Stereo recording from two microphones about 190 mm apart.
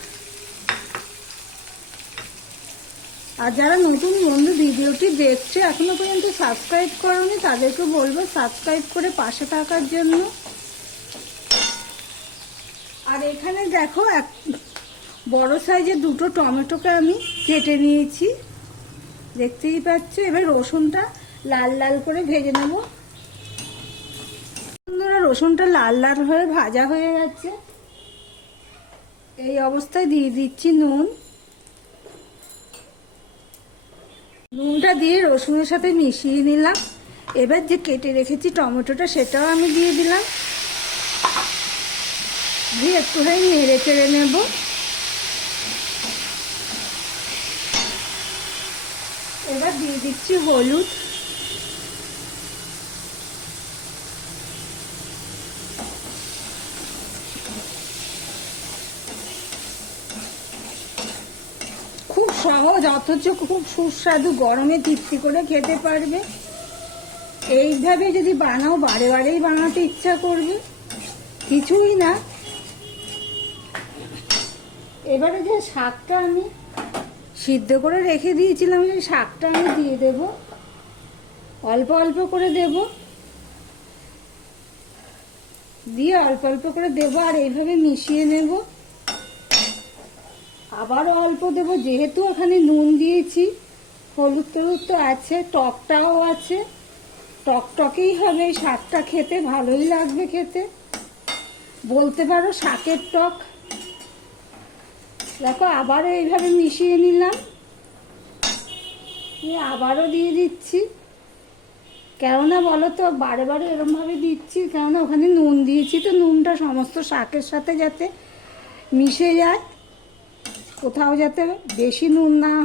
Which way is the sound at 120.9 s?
50° left (ahead or behind).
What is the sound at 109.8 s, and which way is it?
A woman's voice, 45° left (ahead or behind).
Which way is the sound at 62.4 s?
55° left (ahead or behind).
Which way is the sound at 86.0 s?
50° left (ahead or behind).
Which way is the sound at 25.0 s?
65° left (ahead or behind).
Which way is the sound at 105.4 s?
45° left (ahead or behind).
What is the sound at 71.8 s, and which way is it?
A woman's voice, 55° left (ahead or behind).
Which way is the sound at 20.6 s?
65° left (ahead or behind).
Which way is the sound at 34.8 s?
65° left (ahead or behind).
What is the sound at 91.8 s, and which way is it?
Speech, 45° left (ahead or behind).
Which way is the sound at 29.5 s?
55° left (ahead or behind).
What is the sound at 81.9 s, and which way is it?
Speech, 50° left (ahead or behind).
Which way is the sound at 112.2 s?
45° left (ahead or behind).